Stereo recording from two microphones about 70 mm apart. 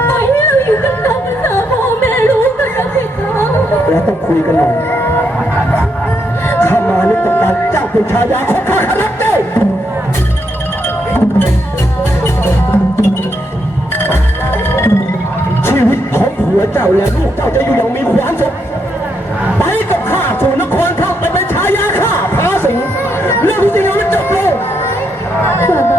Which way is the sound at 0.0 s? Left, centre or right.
Left.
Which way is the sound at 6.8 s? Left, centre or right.
Left.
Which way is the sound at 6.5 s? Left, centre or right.
Left.